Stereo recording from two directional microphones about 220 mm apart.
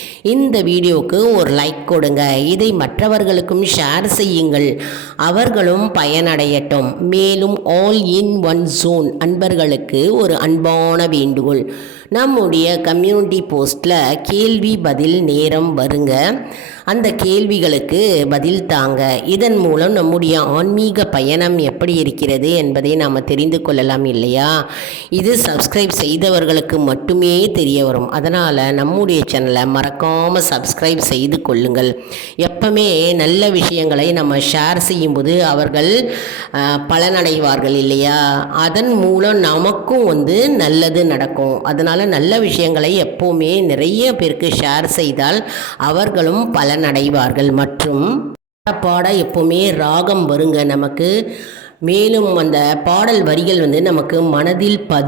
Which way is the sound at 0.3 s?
50° right (ahead or behind).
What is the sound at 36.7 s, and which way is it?
A woman's voice, 50° right (ahead or behind).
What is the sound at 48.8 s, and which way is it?
A woman's voice, 45° right (ahead or behind).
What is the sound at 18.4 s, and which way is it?
Speech, 50° right (ahead or behind).